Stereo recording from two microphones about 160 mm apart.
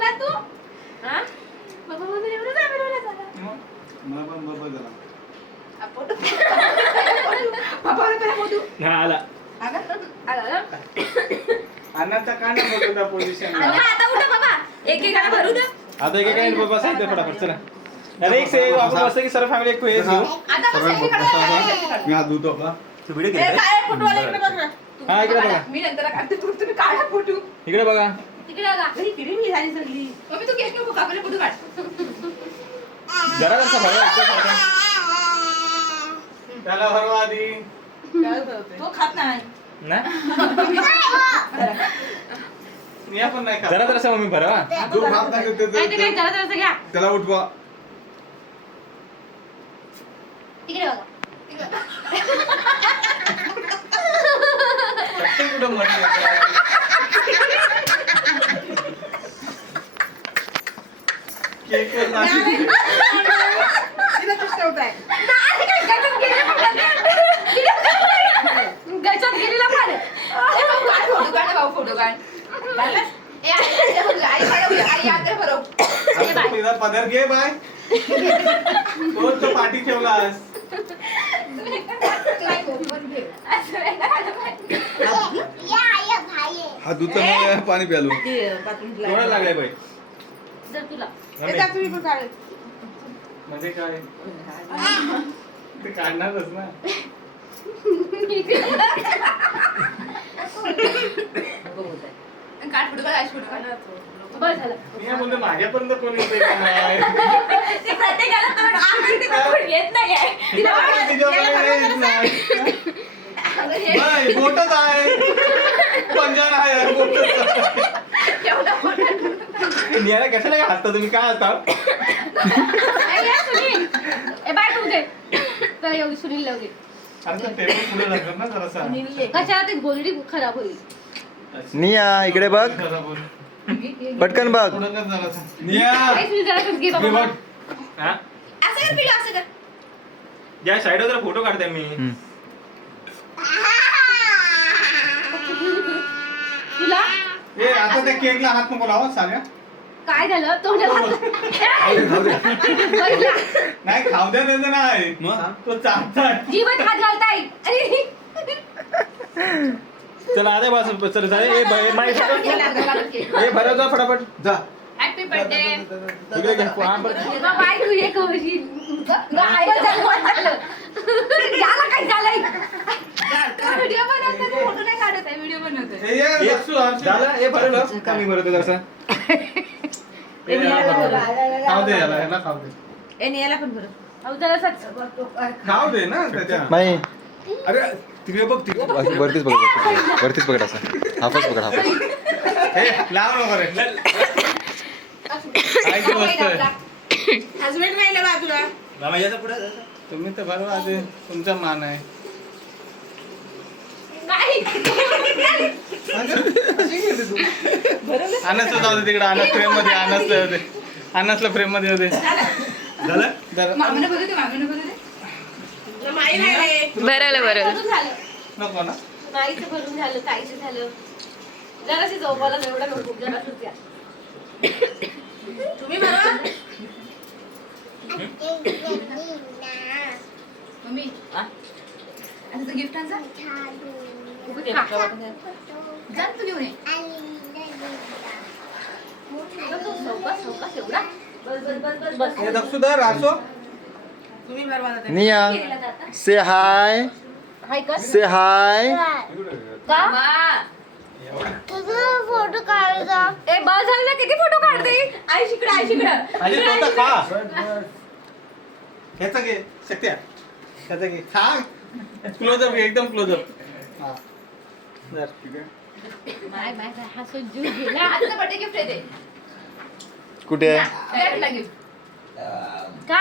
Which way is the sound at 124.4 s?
5° left (ahead or behind).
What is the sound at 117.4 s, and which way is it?
Speech, 25° right (ahead or behind).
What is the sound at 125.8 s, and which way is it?
Speech, 10° left (ahead or behind).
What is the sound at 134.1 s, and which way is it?
Speech, 15° left (ahead or behind).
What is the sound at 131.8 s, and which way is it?
Speech, 15° left (ahead or behind).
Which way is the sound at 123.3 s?
85° left.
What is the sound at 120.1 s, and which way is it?
Speech, 30° right (ahead or behind).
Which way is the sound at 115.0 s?
25° right (ahead or behind).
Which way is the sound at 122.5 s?
10° left (ahead or behind).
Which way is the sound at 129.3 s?
5° left (ahead or behind).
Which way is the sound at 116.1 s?
30° right (ahead or behind).